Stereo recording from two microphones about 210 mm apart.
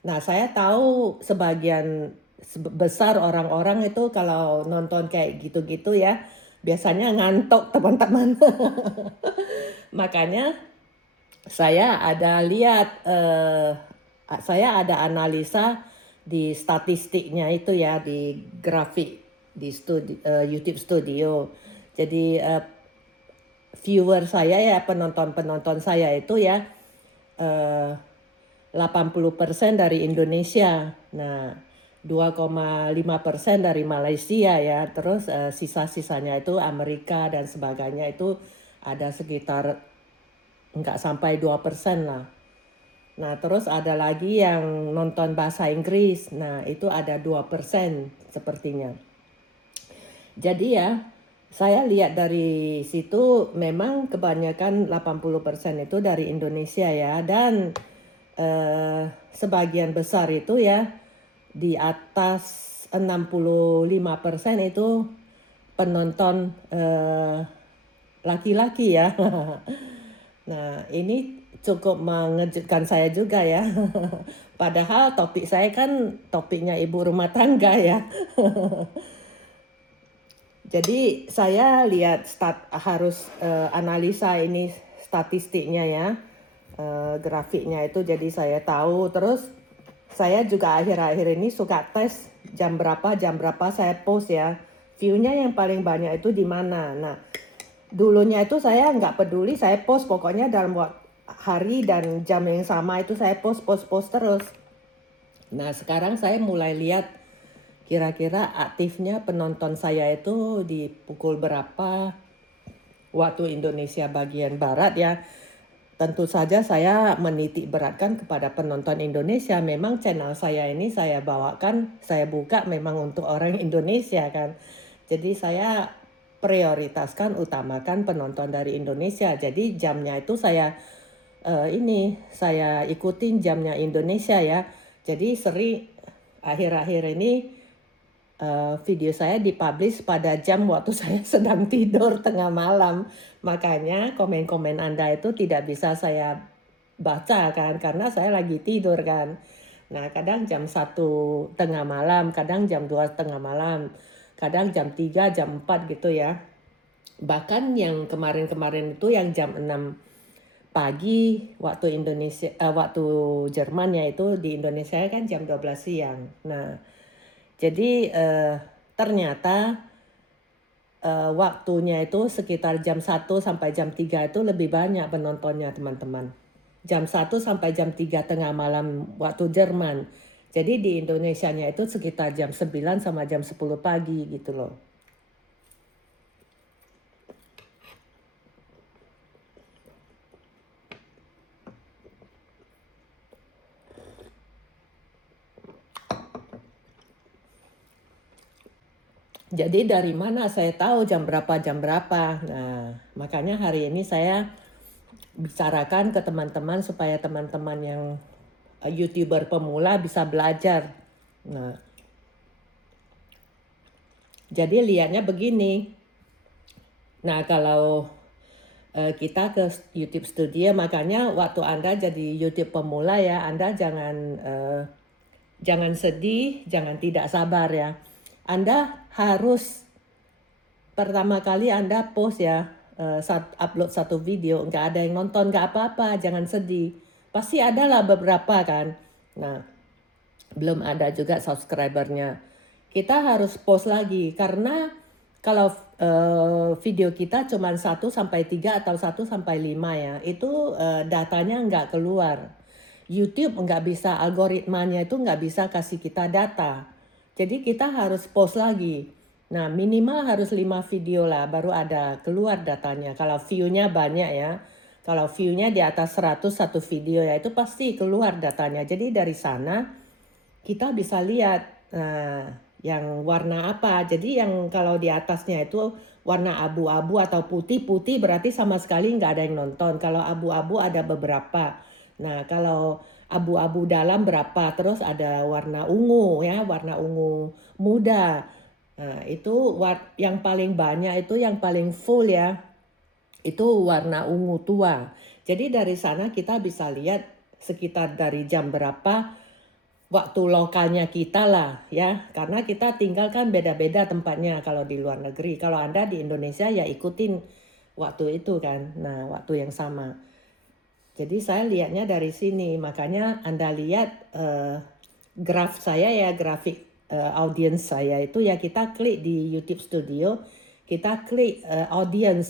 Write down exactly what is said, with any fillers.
Nah, saya tahu sebagian sebe besar orang-orang itu kalau nonton kayak gitu-gitu ya, biasanya ngantuk teman-teman. Makanya saya ada lihat, eee, a saya ada analisa di statistiknya itu ya, di grafik di studi eee, YouTube Studio. Jadi, eee, viewer saya ya, penonton-penonton saya itu ya, eee, delapan puluh persen dari Indonesia. Nah, dua koma lima persen dari Malaysia ya, terus, eee, sisa-sisanya itu Amerika dan sebagainya itu ada sekitar nggak sampai dua persen lah. Nah, terus ada lagi yang nonton bahasa Inggris. Nah, itu ada dua persen sepertinya. Jadi ya, saya lihat dari situ memang kebanyakan delapan puluh persen itu dari Indonesia ya, dan eh, sebagian besar itu ya di atas enam puluh lima persen itu penonton eh, laki-laki ya. Nah, ini cukup mengejutkan saya juga ya. Padahal topik saya kan topiknya ibu rumah tangga ya. Jadi saya lihat stat harus uh, analisa ini statistiknya ya, uh, grafiknya itu, jadi saya tahu. Terus saya juga akhir-akhir ini suka tes jam berapa jam berapa saya post ya, view-nya yang paling banyak itu di mana. Nah, dulunya itu saya nggak peduli, saya post pokoknya dalam hari dan jam yang sama itu saya post post post terus. Nah, sekarang saya mulai lihat kira-kira aktifnya penonton saya itu di pukul berapa waktu Indonesia bagian barat ya. Tentu saja saya menitik beratkan kepada penonton Indonesia. Memang channel saya ini saya bawakan, saya buka memang untuk orang Indonesia kan. Jadi saya prioritaskan, utamakan penonton dari Indonesia. Jadi jamnya itu saya uh, ini saya ikutin jamnya Indonesia ya. Jadi sering akhir-akhir ini Uh, video saya dipublish pada jam waktu saya sedang tidur tengah malam. Makanya komen-komen Anda itu tidak bisa saya baca kan, karena saya lagi tidur kan. Nah, kadang jam satu tengah malam, kadang jam dua tengah malam, kadang jam tiga, jam empat gitu ya. Bahkan yang kemarin-kemarin itu yang jam enam pagi waktu Indonesia, uh, waktu Jerman ya, itu di Indonesia kan jam dua belas siang. Nah, jadi eh, ternyata Eee, waktunya itu sekitar jam satu sampai jam tiga itu lebih banyak penontonnya teman-teman. Jam satu sampai jam tiga tengah malam waktu Jerman. Jadi di Indonesianya itu sekitar jam sembilan sama jam sepuluh pagi gitu loh. Jadi dari mana saya tahu jam berapa jam berapa. Nah, makanya hari ini saya bicarakan ke teman-teman supaya teman-teman yang uh, YouTuber pemula bisa belajar. Nah, jadi lihatnya begini. Nah, kalau uh, kita ke YouTube Studio, makanya waktu Anda jadi YouTube pemula ya, Anda jangan uh, jangan sedih, jangan tidak sabar ya. Anda harus pertama kali Anda post ya, uh, saat upload satu video, nggak ada yang nonton, nggak apa-apa, jangan sedih. Pasti ada lah beberapa kan. Nah, belum ada juga subscribernya. Kita harus post lagi, karena kalau uh, video kita cuma satu sampai tiga atau satu sampai lima ya, itu uh, datanya nggak keluar. YouTube nggak bisa, algoritmanya itu nggak bisa kasih kita data. Jadi kita harus post lagi. Nah, minimal harus lima video lah baru ada keluar datanya. Kalau view-nya banyak ya. Kalau view-nya di atas seratus satu video ya, itu pasti keluar datanya. Jadi dari sana kita bisa lihat nah, yang warna apa. Jadi yang kalau di atasnya itu warna abu-abu atau putih-putih berarti sama sekali nggak ada yang nonton. Kalau abu-abu ada beberapa. Nah, kalau abu-abu dalam berapa, terus ada warna ungu ya, warna ungu muda. Nah, itu yang paling banyak, itu yang paling full ya, itu warna ungu tua. Jadi dari sana kita bisa lihat sekitar dari jam berapa waktu lokalnya kita lah ya, karena kita tinggal kan beda-beda tempatnya kalau di luar negeri. Kalau Anda di Indonesia ya ikutin waktu itu kan, nah waktu yang sama. Jadi saya lihatnya dari sini, makanya Anda lihat uh, graf saya ya, grafik uh, audience saya itu ya, kita klik di YouTube Studio, kita klik uh, audience.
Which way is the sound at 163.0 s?
50° right (ahead or behind).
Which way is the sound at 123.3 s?
20° right (ahead or behind).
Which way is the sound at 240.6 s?
20° right (ahead or behind).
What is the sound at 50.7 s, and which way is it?
A woman's voice, 20° right (ahead or behind).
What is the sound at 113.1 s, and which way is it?
Speech, 20° right (ahead or behind).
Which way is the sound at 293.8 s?
20° right (ahead or behind).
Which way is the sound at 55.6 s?
15° right (ahead or behind).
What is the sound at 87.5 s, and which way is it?
A woman's voice, 10° right (ahead or behind).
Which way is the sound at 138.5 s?
15° right (ahead or behind).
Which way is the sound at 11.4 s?
15° right (ahead or behind).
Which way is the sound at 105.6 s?
25° right (ahead or behind).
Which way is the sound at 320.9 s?
20° right (ahead or behind).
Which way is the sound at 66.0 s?
15° right (ahead or behind).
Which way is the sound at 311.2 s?
25° right (ahead or behind).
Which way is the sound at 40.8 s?
20° right (ahead or behind).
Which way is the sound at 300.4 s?
20° right (ahead or behind).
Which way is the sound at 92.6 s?
15° right (ahead or behind).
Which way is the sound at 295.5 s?
25° right (ahead or behind).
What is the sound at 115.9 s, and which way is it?
A woman's voice, 25° right (ahead or behind).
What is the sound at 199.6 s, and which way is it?
A woman's voice, 15° right (ahead or behind).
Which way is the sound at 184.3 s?
15° right (ahead or behind).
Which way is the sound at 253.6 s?
20° right (ahead or behind).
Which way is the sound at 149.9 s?
30° right (ahead or behind).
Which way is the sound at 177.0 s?
25° right (ahead or behind).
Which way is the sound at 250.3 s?
45° right (ahead or behind).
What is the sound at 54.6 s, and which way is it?
A man's voice, 45° right (ahead or behind).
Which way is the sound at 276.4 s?
25° right (ahead or behind).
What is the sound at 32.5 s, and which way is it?
A woman's voice, 20° right (ahead or behind).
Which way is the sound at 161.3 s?
20° right (ahead or behind).